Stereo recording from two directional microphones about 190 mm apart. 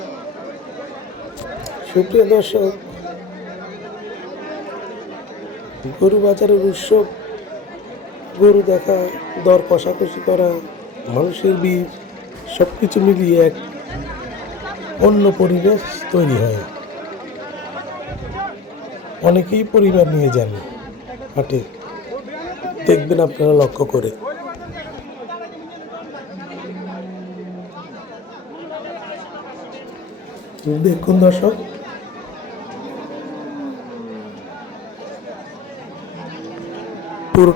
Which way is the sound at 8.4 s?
40° left (ahead or behind).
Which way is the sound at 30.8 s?
40° left (ahead or behind).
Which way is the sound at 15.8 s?
15° right (ahead or behind).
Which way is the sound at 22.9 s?
30° left (ahead or behind).